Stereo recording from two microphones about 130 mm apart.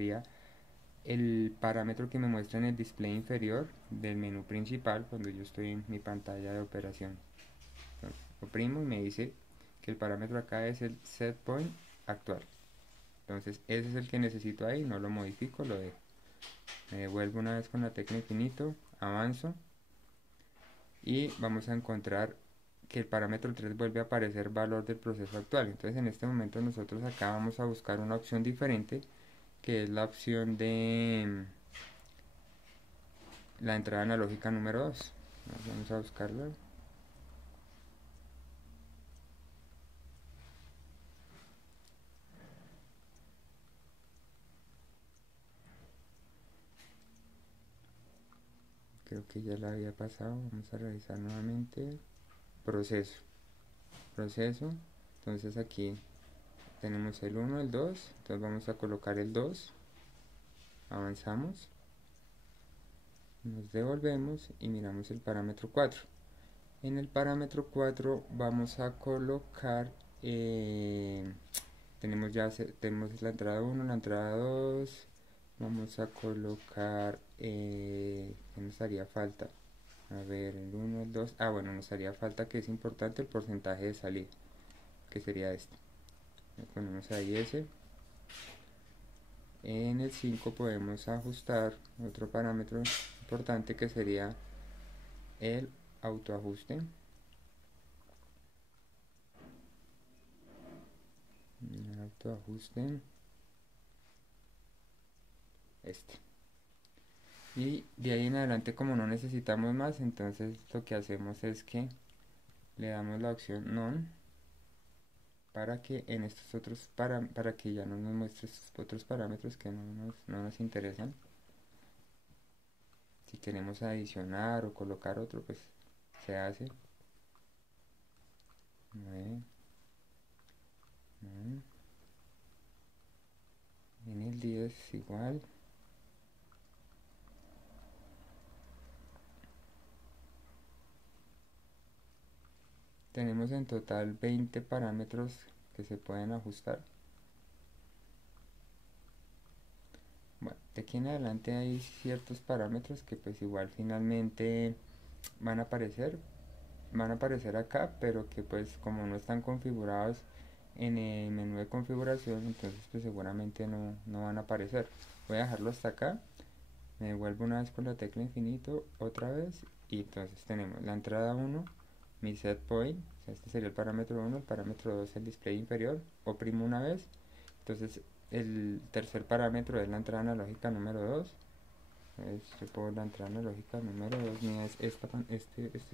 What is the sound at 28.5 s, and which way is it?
Speech, 25° right (ahead or behind).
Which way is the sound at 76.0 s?
25° right (ahead or behind).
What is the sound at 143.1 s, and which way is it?
Speech, 30° right (ahead or behind).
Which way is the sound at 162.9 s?
25° right (ahead or behind).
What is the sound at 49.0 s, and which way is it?
Speech, 35° right (ahead or behind).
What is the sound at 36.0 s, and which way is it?
Speech, 20° right (ahead or behind).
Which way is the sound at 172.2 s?
30° right (ahead or behind).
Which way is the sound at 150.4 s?
30° right (ahead or behind).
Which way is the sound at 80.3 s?
35° right (ahead or behind).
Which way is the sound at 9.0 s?
35° right (ahead or behind).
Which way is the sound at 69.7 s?
35° right (ahead or behind).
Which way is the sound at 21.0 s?
35° right (ahead or behind).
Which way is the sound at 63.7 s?
30° right (ahead or behind).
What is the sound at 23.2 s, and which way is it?
Speech, 30° right (ahead or behind).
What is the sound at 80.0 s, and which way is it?
Speech, 20° right (ahead or behind).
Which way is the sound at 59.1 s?
35° right (ahead or behind).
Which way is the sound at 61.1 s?
35° right (ahead or behind).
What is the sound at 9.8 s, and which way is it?
Speech, 20° right (ahead or behind).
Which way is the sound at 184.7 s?
40° right (ahead or behind).